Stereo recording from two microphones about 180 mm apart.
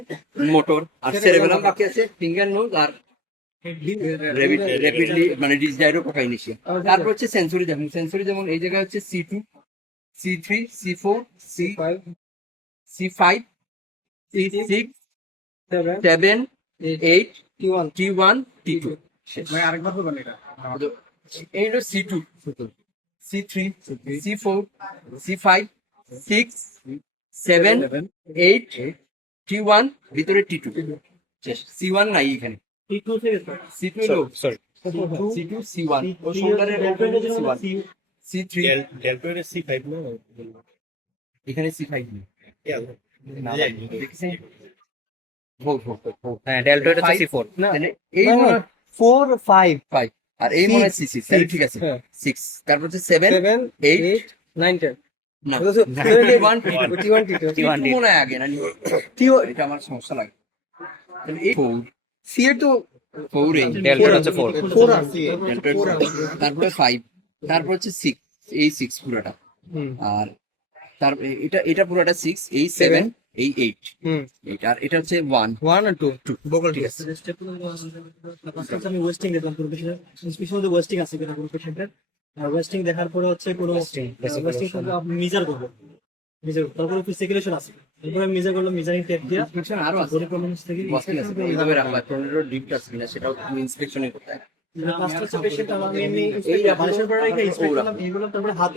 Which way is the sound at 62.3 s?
70° left (ahead or behind).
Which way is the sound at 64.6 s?
65° left (ahead or behind).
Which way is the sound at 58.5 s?
70° right (ahead or behind).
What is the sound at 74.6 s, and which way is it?
Speech, 45° right (ahead or behind).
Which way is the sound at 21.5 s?
35° right (ahead or behind).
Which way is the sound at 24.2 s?
30° right (ahead or behind).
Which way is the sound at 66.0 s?
50° right (ahead or behind).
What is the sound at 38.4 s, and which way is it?
Speech, 55° right (ahead or behind).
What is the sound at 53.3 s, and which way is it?
A man's voice, 45° left (ahead or behind).